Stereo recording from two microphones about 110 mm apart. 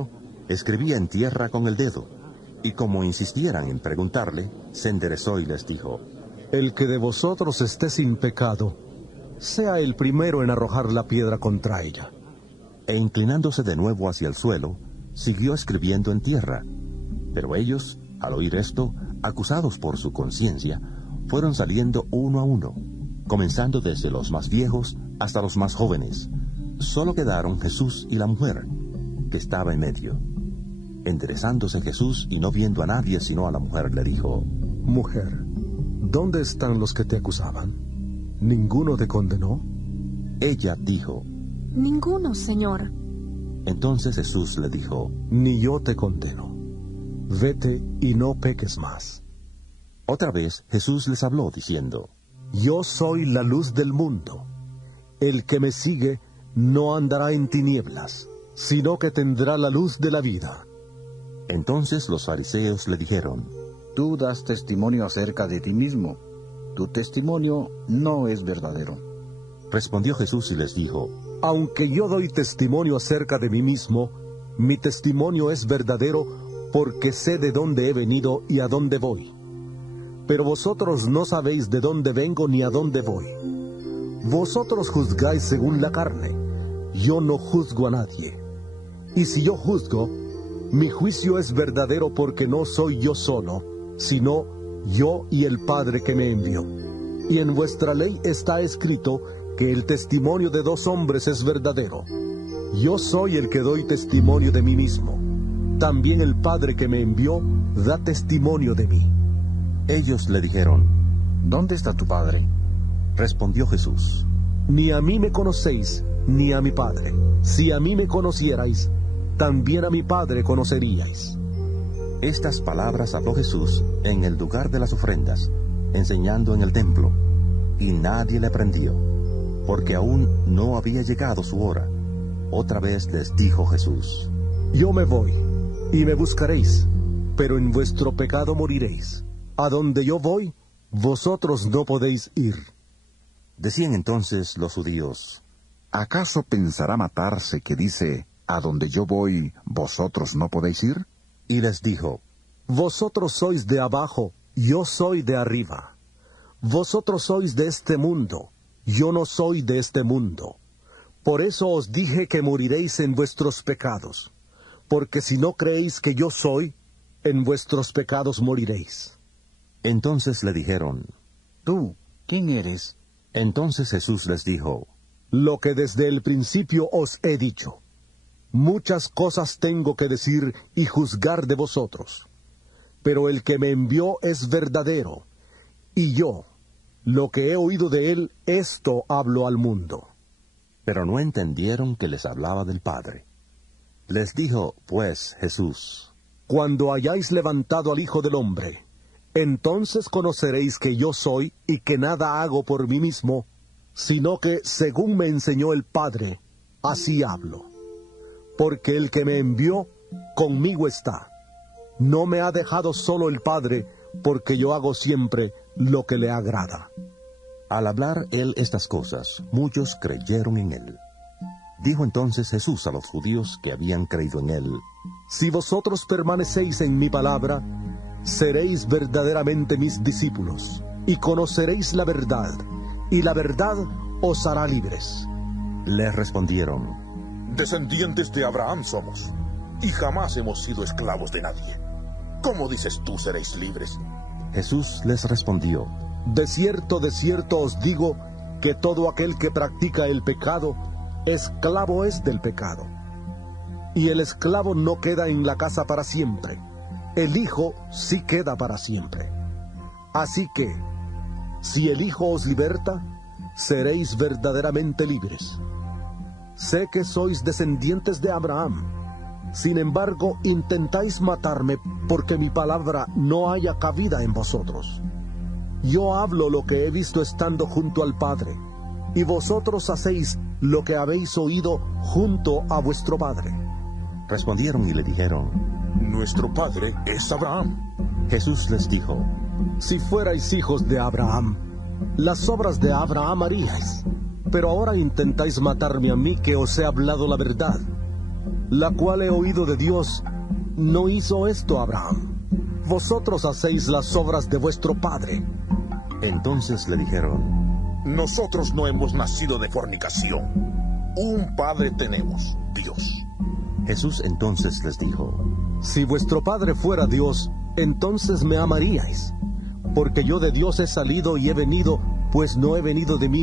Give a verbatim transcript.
escribía en tierra con el dedo, y como insistieran en preguntarle, se enderezó y les dijo: El que de vosotros esté sin pecado, sea el primero en arrojar la piedra contra ella. E inclinándose de nuevo hacia el suelo, siguió escribiendo en tierra. Pero ellos, al oír esto, acusados por su conciencia, fueron saliendo uno a uno, comenzando desde los más viejos hasta los más jóvenes. Solo quedaron Jesús y la mujer, que estaba en medio. Enderezándose Jesús y no viendo a nadie sino a la mujer, le dijo: Mujer, ¿dónde están los que te acusaban? ¿Ninguno te condenó? Ella dijo: Ninguno, Señor. Entonces Jesús le dijo: Ni yo te condeno. Vete y no peques más. Otra vez Jesús les habló diciendo: Yo soy la luz del mundo. El que me sigue no andará en tinieblas, sino que tendrá la luz de la vida. Entonces los fariseos le dijeron: Tú das testimonio acerca de ti mismo. Tu testimonio no es verdadero. Respondió Jesús y les dijo: Aunque yo doy testimonio acerca de mí mismo, mi testimonio es verdadero porque sé de dónde he venido y a dónde voy. Pero vosotros no sabéis de dónde vengo ni a dónde voy. Vosotros juzgáis según la carne. Yo no juzgo a nadie. Y si yo juzgo, mi juicio es verdadero porque no soy yo solo, sino yo y el Padre que me envió. Y en vuestra ley está escrito que el testimonio de dos hombres es verdadero. Yo soy el que doy testimonio de mí mismo. También el Padre que me envió da testimonio de mí. Ellos le dijeron: ¿Dónde está tu Padre? Respondió Jesús: Ni a mí me conocéis, ni a mi Padre. Si a mí me conocierais, también a mi Padre conoceríais. Estas palabras habló Jesús en el lugar de las ofrendas, enseñando en el templo, y nadie le prendió, porque aún no había llegado su hora. Otra vez les dijo Jesús: Yo me voy, y me buscaréis, pero en vuestro pecado moriréis. A donde yo voy, vosotros no podéis ir. Decían entonces los judíos: ¿Acaso pensará matarse que dice: A donde yo voy, vosotros no podéis ir? Y les dijo: Vosotros sois de abajo, yo soy de arriba. Vosotros sois de este mundo, yo no soy de este mundo. Por eso os dije que moriréis en vuestros pecados, porque si no creéis que yo soy, en vuestros pecados moriréis. Entonces le dijeron, ¿Tú quién eres? Entonces Jesús les dijo, Lo que desde el principio os he dicho. Muchas cosas tengo que decir y juzgar de vosotros. Pero el que me envió es verdadero, y yo, lo que he oído de él, esto hablo al mundo. Pero no entendieron que les hablaba del Padre. Les dijo, pues, Jesús, Cuando hayáis levantado al Hijo del Hombre, entonces conoceréis que yo soy, y que nada hago por mí mismo, sino que, según me enseñó el Padre, así hablo. Porque el que me envió, conmigo está. No me ha dejado solo el Padre, porque yo hago siempre lo que le agrada. Al hablar él estas cosas, muchos creyeron en él. Dijo entonces Jesús a los judíos que habían creído en él, Si vosotros permanecéis en mi palabra, seréis verdaderamente mis discípulos, y conoceréis la verdad, y la verdad os hará libres. Les respondieron, Descendientes de Abraham somos, y jamás hemos sido esclavos de nadie. ¿Cómo dices tú seréis libres? Jesús les respondió, De cierto, de cierto os digo, que todo aquel que practica el pecado, esclavo es del pecado. Y el esclavo no queda en la casa para siempre, el Hijo sí queda para siempre. Así que, si el Hijo os liberta, seréis verdaderamente libres. Sé que sois descendientes de Abraham. Sin embargo, intentáis matarme porque mi palabra no haya cabida en vosotros. Yo hablo lo que he visto estando junto al Padre, y vosotros hacéis lo que habéis oído junto a vuestro padre. Respondieron y le dijeron, Nuestro padre es Abraham. Jesús les dijo, Si fuerais hijos de Abraham, las obras de Abraham haríais. Pero ahora intentáis matarme a mí, que os he hablado la verdad, la cual he oído de Dios. No hizo esto Abraham. Vosotros hacéis las obras de vuestro padre. Entonces le dijeron, Nosotros no hemos nacido de fornicación. Un padre tenemos, Dios. Jesús entonces les dijo, Si vuestro padre fuera Dios, entonces me amaríais, porque yo de Dios he salido y he venido, pues no he venido de mí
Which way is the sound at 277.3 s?
30° right (ahead or behind).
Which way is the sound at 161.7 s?
35° right (ahead or behind).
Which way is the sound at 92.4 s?
30° right (ahead or behind).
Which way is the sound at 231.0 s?
35° right (ahead or behind).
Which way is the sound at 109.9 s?
30° right (ahead or behind).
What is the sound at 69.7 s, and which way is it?
Speech, 35° right (ahead or behind).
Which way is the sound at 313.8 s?
35° right (ahead or behind).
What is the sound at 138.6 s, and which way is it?
Speech, 25° right (ahead or behind).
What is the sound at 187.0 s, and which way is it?
Speech, 35° right (ahead or behind).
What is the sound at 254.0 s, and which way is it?
Speech, 35° right (ahead or behind).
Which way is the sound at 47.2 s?
35° right (ahead or behind).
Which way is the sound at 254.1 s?
35° right (ahead or behind).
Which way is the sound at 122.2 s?
30° right (ahead or behind).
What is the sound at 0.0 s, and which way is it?
A man's voice, 35° right (ahead or behind).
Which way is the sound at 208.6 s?
30° right (ahead or behind).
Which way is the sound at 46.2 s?
40° right (ahead or behind).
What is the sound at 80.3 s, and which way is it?
Speech, 35° right (ahead or behind).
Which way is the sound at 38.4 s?
35° right (ahead or behind).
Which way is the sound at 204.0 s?
40° right (ahead or behind).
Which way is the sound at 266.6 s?
30° right (ahead or behind).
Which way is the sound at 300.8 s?
40° right (ahead or behind).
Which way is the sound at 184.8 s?
35° right (ahead or behind).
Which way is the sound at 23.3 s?
30° right (ahead or behind).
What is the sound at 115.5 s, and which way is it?
Speech, 35° right (ahead or behind).